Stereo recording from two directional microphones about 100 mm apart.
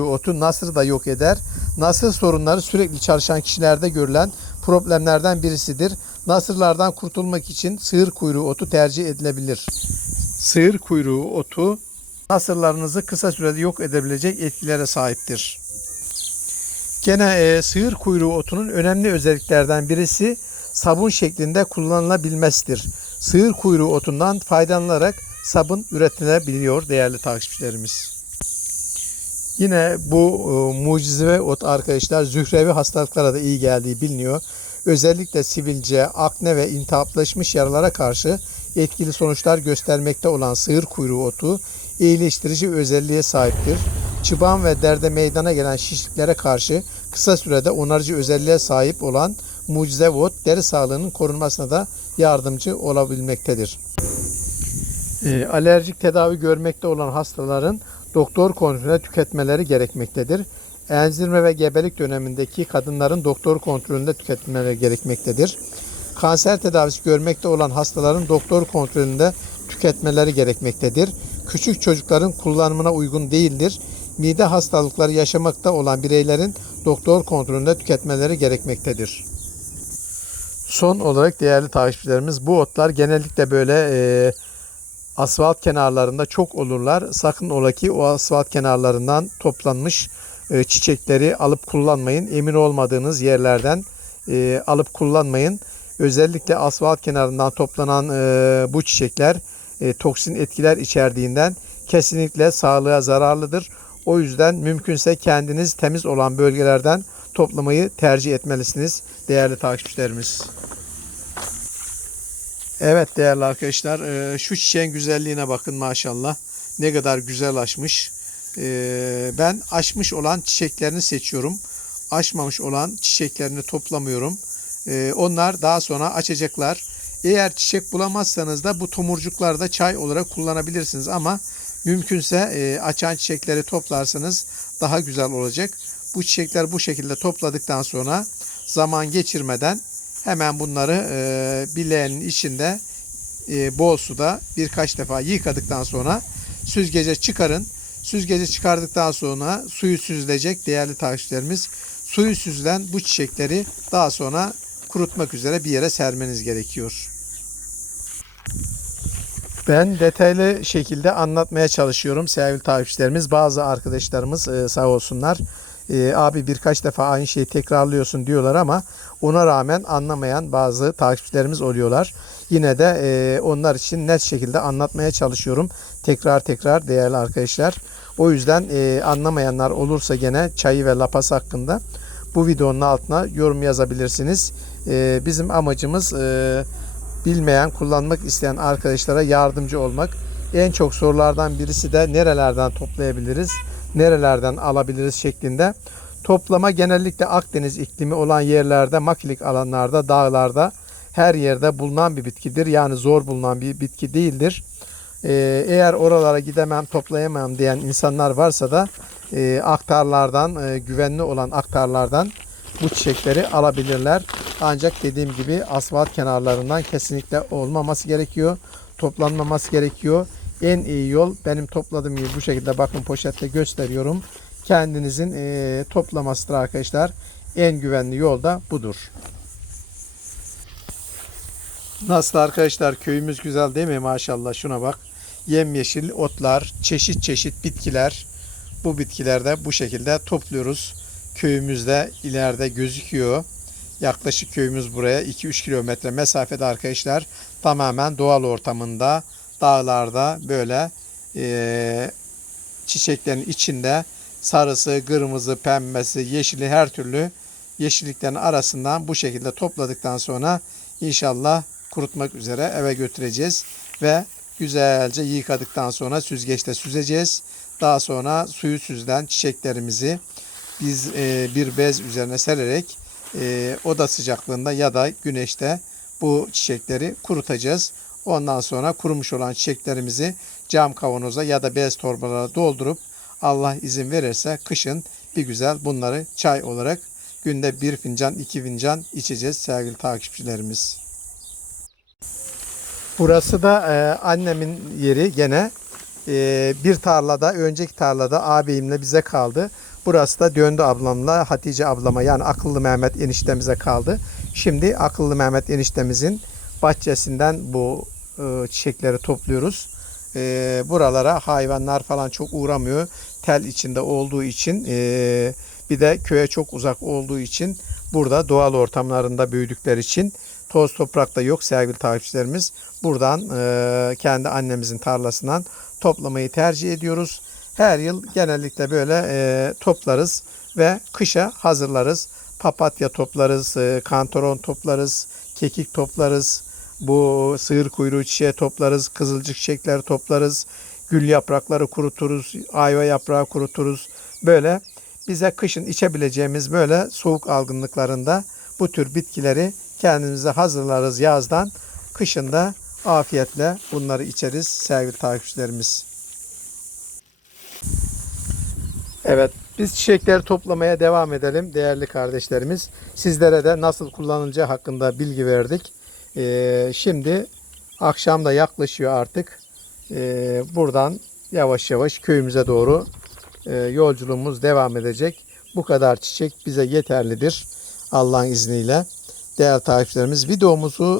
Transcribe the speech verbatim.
otu nasır da yok eder. Nasır sorunları sürekli çalışan kişilerde görülen problemlerden birisidir. Nasırlardan kurtulmak için sığır kuyruğu otu tercih edilebilir. Sığır kuyruğu otu nasırlarınızı kısa sürede yok edebilecek etkilere sahiptir. Gene e, sığır kuyruğu otunun önemli özelliklerden birisi sabun şeklinde kullanılabilmesidir. Sığır kuyruğu otundan faydalanarak sabun üretilebiliyor değerli takipçilerimiz. Yine bu e, mucizevi ot arkadaşlar zührevi hastalıklara da iyi geldiği biliniyor. Özellikle sivilce, akne ve iltihaplaşmış yaralara karşı etkili sonuçlar göstermekte olan sığır kuyruğu otu iyileştirici özelliğe sahiptir. Çıban ve derde meydana gelen şişliklere karşı kısa sürede onarıcı özelliğe sahip olan mucizevi ot deri sağlığının korunmasına da yardımcı olabilmektedir. E, alerjik tedavi görmekte olan hastaların doktor kontrolüne tüketmeleri gerekmektedir. Emzirme ve gebelik dönemindeki kadınların doktor kontrolünde tüketmeleri gerekmektedir. Kanser tedavisi görmekte olan hastaların doktor kontrolünde tüketmeleri gerekmektedir. Küçük çocukların kullanımına uygun değildir. Mide hastalıkları yaşamakta olan bireylerin doktor kontrolünde tüketmeleri gerekmektedir. Son olarak değerli takipçilerimiz, bu otlar genellikle böyle e, asfalt kenarlarında çok olurlar. Sakın ola ki o asfalt kenarlarından toplanmış e, çiçekleri alıp kullanmayın. Emin olmadığınız yerlerden e, alıp kullanmayın. Özellikle asfalt kenarından toplanan e, bu çiçekler e, toksin etkiler içerdiğinden kesinlikle sağlığa zararlıdır. O yüzden mümkünse kendiniz temiz olan bölgelerden toplamayı tercih etmelisiniz değerli takipçilerimiz. Evet değerli arkadaşlar, e, şu çiçeğin güzelliğine bakın maşallah. Ne kadar güzel açmış. E, ben açmış olan çiçeklerini seçiyorum. Açmamış olan çiçeklerini toplamıyorum. E, onlar daha sonra açacaklar. Eğer çiçek bulamazsanız da bu tomurcukları da çay olarak kullanabilirsiniz. Ama mümkünse e, açan çiçekleri toplarsanız daha güzel olacak. Bu çiçekler bu şekilde topladıktan sonra zaman geçirmeden hemen bunları e, bir leğenin içinde e, bol suda birkaç defa yıkadıktan sonra süzgece çıkarın. Süzgece çıkardıktan sonra suyu süzülecek değerli takipçilerimiz. Suyu süzülen bu çiçekleri daha sonra kurutmak üzere bir yere sermeniz gerekiyor. Ben detaylı şekilde anlatmaya çalışıyorum sevgili takipçilerimiz. Bazı arkadaşlarımız e, sağ olsunlar. E, abi birkaç defa aynı şeyi tekrarlıyorsun diyorlar ama ona rağmen anlamayan bazı takipçilerimiz oluyorlar. Yine de e, onlar için net şekilde anlatmaya çalışıyorum. Tekrar tekrar değerli arkadaşlar. O yüzden e, anlamayanlar olursa gene çayı ve lapası hakkında bu videonun altına yorum yazabilirsiniz. E, bizim amacımız e, bilmeyen, kullanmak isteyen arkadaşlara yardımcı olmak. En çok sorulardan birisi de nerelerden toplayabiliriz, nerelerden alabiliriz şeklinde. Toplama genellikle Akdeniz iklimi olan yerlerde, makilik alanlarda, dağlarda, her yerde bulunan bir bitkidir. Yani zor bulunan bir bitki değildir. Ee, eğer oralara gidemem, toplayamam diyen insanlar varsa da e, aktarlardan, e, güvenli olan aktarlardan bu çiçekleri alabilirler. Ancak dediğim gibi asfalt kenarlarından kesinlikle olmaması gerekiyor. Toplanmaması gerekiyor. En iyi yol benim topladığım gibi bu şekilde bakın poşette gösteriyorum. Kendinizin e, toplamasıdır arkadaşlar. En güvenli yol da budur. Nasıl arkadaşlar, köyümüz güzel değil mi? Maşallah şuna bak. Yemyeşil otlar, çeşit çeşit bitkiler. Bu bitkilerde bu şekilde topluyoruz. Köyümüzde ileride gözüküyor. Yaklaşık köyümüz buraya iki üç kilometre mesafede arkadaşlar. Tamamen doğal ortamında, dağlarda böyle e, çiçeklerin içinde sarısı, kırmızı, pembesi, yeşili her türlü yeşilliklerin arasından bu şekilde topladıktan sonra inşallah kurutmak üzere eve götüreceğiz ve güzelce yıkadıktan sonra süzgeçte süzeceğiz. Daha sonra suyu süzülen çiçeklerimizi biz e, bir bez üzerine sererek e, oda sıcaklığında ya da güneşte bu çiçekleri kurutacağız. Ondan sonra kurumuş olan çiçeklerimizi cam kavanoza ya da bez torbalara doldurup Allah izin verirse kışın bir güzel bunları çay olarak günde bir fincan, iki fincan içeceğiz sevgili takipçilerimiz. Burası da e, annemin yeri gene. E, bir tarlada, önceki tarlada ağabeyimle bize kaldı. Burası da döndü ablamla Hatice ablama, yani Akıllı Mehmet eniştemize kaldı. Şimdi Akıllı Mehmet eniştemizin bahçesinden bu e, çiçekleri topluyoruz. E, buralara hayvanlar falan çok uğramıyor. Tel içinde olduğu için e, bir de köye çok uzak olduğu için burada doğal ortamlarında büyüdükleri için toz toprak da yok sevgili takipçilerimiz. Buradan e, kendi annemizin tarlasından toplamayı tercih ediyoruz. Her yıl genellikle böyle e, toplarız ve kışa hazırlarız. Papatya toplarız, e, kantaron toplarız, kekik toplarız, bu sığır kuyruğu çiçeği toplarız, kızılcık çiçekleri toplarız, gül yaprakları kuruturuz, ayva yaprağı kuruturuz. Böyle bize kışın içebileceğimiz böyle soğuk algınlıklarında bu tür bitkileri kendimize hazırlarız yazdan. Kışında afiyetle bunları içeriz sevgili takipçilerimiz. Evet, biz çiçekleri toplamaya devam edelim değerli kardeşlerimiz. Sizlere de nasıl kullanılacağı hakkında bilgi verdik. Ee, şimdi akşam da yaklaşıyor artık. Ee, buradan yavaş yavaş köyümüze doğru e, yolculuğumuz devam edecek. Bu kadar çiçek bize yeterlidir Allah'ın izniyle. Değerli takipçilerimiz, videomuzu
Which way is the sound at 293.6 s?
20° left (ahead or behind).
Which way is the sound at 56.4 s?
35° left (ahead or behind).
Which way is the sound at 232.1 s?
Centre (ahead or behind).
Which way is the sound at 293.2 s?
35° left (ahead or behind).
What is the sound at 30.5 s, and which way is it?
Speech, 40° left (ahead or behind).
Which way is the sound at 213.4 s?
25° left (ahead or behind).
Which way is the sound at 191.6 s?
45° left (ahead or behind).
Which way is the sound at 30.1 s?
50° left (ahead or behind).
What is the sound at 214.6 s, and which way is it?
Speech, 35° left (ahead or behind).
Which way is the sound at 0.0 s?
25° left (ahead or behind).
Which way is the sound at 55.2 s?
5° left (ahead or behind).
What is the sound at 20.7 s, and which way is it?
Speech, 35° left (ahead or behind).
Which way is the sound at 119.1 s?
15° left (ahead or behind).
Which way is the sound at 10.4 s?
15° left (ahead or behind).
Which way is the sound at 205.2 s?
35° left (ahead or behind).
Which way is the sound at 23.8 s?
35° left (ahead or behind).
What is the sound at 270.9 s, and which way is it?
Speech, 10° left (ahead or behind).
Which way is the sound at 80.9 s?
20° left (ahead or behind).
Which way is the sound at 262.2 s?
10° left (ahead or behind).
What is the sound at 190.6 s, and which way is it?
Speech, 20° left (ahead or behind).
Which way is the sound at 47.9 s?
40° left (ahead or behind).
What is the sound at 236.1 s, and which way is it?
Speech, 25° left (ahead or behind).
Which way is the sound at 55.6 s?
20° left (ahead or behind).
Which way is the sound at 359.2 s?
20° left (ahead or behind).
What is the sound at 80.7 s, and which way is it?
Speech, 35° left (ahead or behind).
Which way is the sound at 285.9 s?
15° left (ahead or behind).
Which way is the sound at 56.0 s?
50° left (ahead or behind).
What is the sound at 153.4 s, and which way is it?
Speech, 20° left (ahead or behind).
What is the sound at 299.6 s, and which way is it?
Speech, 20° left (ahead or behind).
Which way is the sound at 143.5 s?
15° left (ahead or behind).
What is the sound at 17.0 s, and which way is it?
Speech, 20° left (ahead or behind).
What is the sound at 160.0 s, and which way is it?
Speech, 15° left (ahead or behind).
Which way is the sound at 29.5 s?
30° left (ahead or behind).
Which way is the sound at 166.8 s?
35° left (ahead or behind).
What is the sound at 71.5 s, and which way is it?
Speech, 45° left (ahead or behind).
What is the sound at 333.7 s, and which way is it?
Speech, 15° left (ahead or behind).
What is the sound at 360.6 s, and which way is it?
Speech, 25° left (ahead or behind).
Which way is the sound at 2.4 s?
40° left (ahead or behind).